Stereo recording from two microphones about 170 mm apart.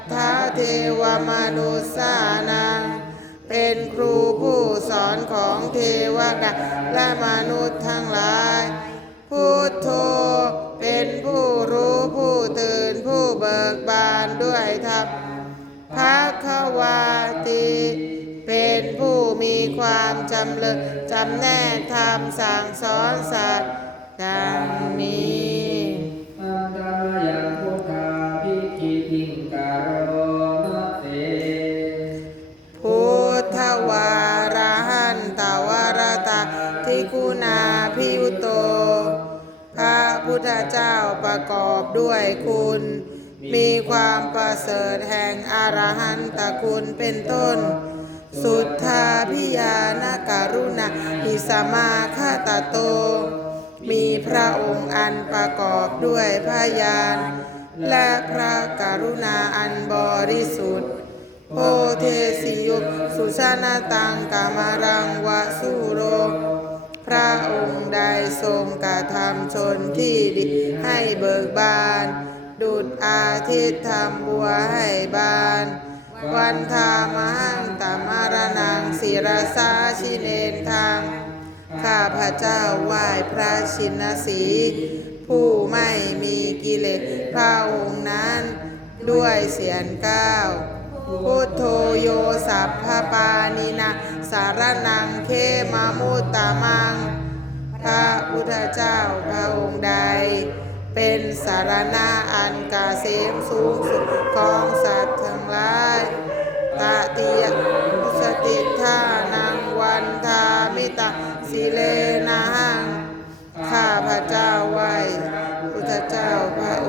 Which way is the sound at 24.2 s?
15° right (ahead or behind).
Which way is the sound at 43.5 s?
15° right (ahead or behind).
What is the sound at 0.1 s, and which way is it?
Speech, 15° right (ahead or behind).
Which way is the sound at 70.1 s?
15° right (ahead or behind).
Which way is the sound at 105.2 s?
15° right (ahead or behind).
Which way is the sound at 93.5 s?
15° right (ahead or behind).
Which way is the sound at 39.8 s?
15° right (ahead or behind).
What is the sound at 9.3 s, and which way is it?
Mantra, 15° right (ahead or behind).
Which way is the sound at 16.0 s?
15° right (ahead or behind).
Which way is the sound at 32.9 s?
15° right (ahead or behind).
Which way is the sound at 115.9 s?
15° right (ahead or behind).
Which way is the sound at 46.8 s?
15° right (ahead or behind).